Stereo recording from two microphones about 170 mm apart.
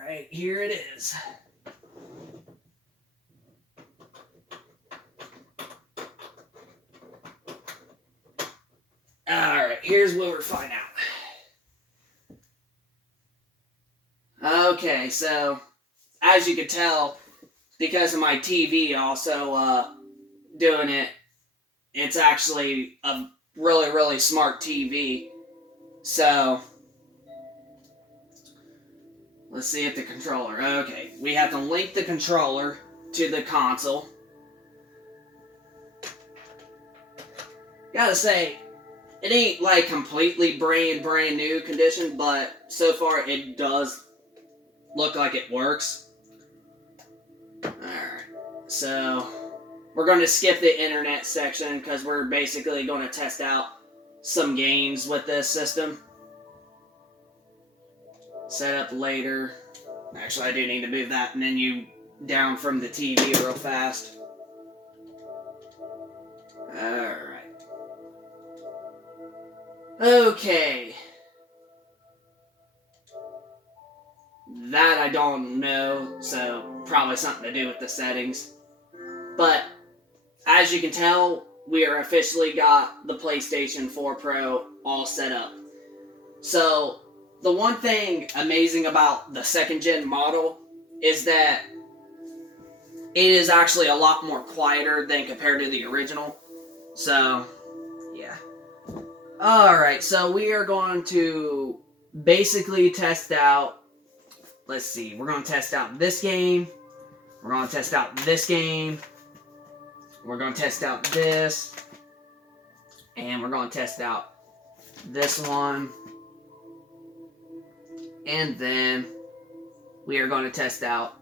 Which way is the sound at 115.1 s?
5° right (ahead or behind).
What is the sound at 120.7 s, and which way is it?
Speech, 5° right (ahead or behind).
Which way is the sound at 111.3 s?
15° right (ahead or behind).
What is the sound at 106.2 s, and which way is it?
Speech, 5° right (ahead or behind).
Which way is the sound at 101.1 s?
5° right (ahead or behind).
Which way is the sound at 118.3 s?
5° right (ahead or behind).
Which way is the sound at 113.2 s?
Centre (ahead or behind).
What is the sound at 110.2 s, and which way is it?
Speech, 5° right (ahead or behind).